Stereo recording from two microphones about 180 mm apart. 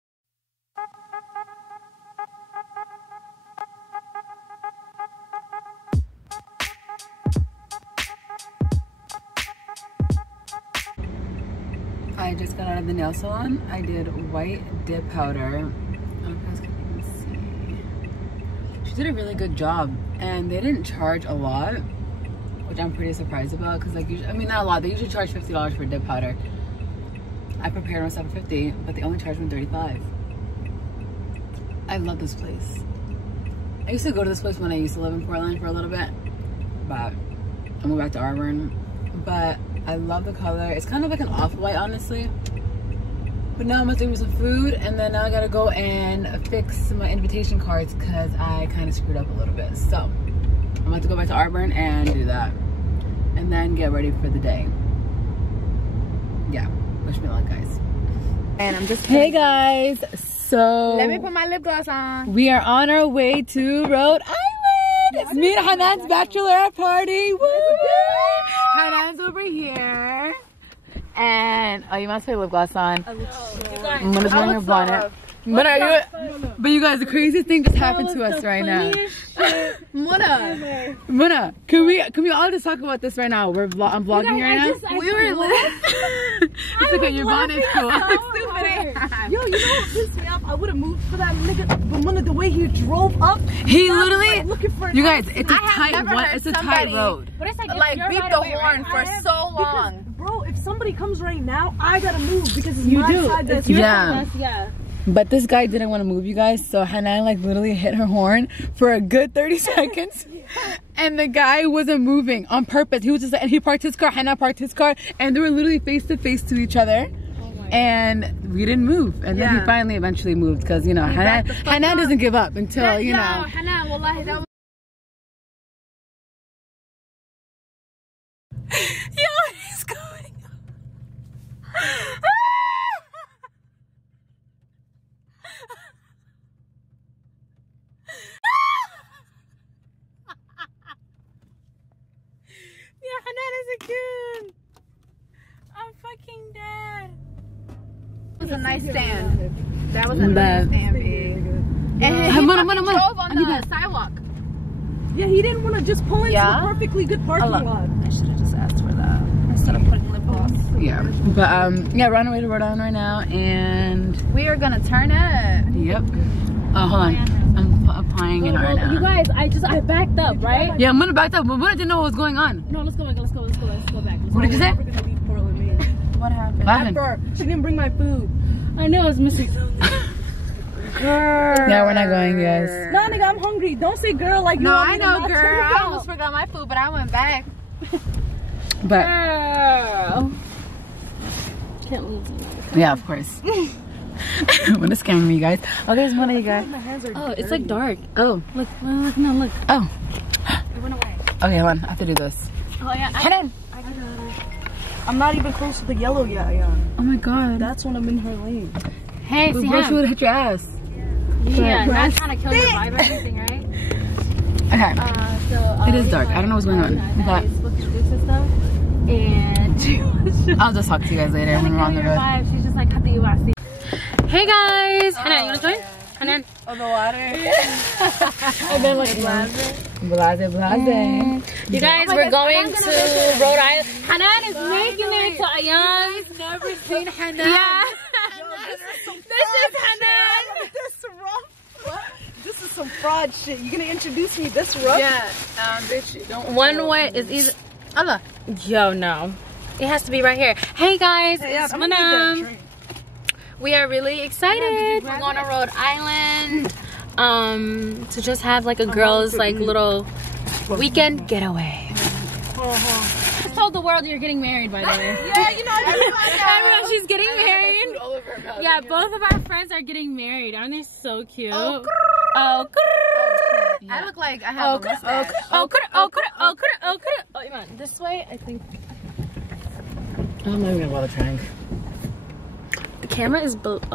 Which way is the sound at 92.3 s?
10° right (ahead or behind).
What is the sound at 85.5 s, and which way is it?
Speech, 10° left (ahead or behind).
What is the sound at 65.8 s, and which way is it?
Speech, 30° right (ahead or behind).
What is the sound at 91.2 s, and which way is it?
Speech, 10° left (ahead or behind).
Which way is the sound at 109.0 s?
45° right (ahead or behind).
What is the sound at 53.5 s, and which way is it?
Speech, 10° left (ahead or behind).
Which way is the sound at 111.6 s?
50° right (ahead or behind).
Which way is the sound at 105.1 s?
10° left (ahead or behind).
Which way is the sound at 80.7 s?
55° right (ahead or behind).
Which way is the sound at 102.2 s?
10° left (ahead or behind).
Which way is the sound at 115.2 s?
65° right (ahead or behind).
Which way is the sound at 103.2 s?
10° left (ahead or behind).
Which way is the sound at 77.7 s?
45° right (ahead or behind).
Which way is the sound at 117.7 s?
45° right (ahead or behind).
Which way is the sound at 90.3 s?
10° right (ahead or behind).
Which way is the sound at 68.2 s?
10° right (ahead or behind).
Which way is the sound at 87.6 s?
10° right (ahead or behind).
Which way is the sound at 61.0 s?
10° right (ahead or behind).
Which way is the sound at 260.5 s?
10° left (ahead or behind).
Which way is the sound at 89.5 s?
10° left (ahead or behind).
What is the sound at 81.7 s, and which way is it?
Speech, 40° right (ahead or behind).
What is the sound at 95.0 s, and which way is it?
Speech, 10° right (ahead or behind).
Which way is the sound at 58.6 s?
10° right (ahead or behind).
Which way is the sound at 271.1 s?
15° right (ahead or behind).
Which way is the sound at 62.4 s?
35° right (ahead or behind).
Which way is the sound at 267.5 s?
10° right (ahead or behind).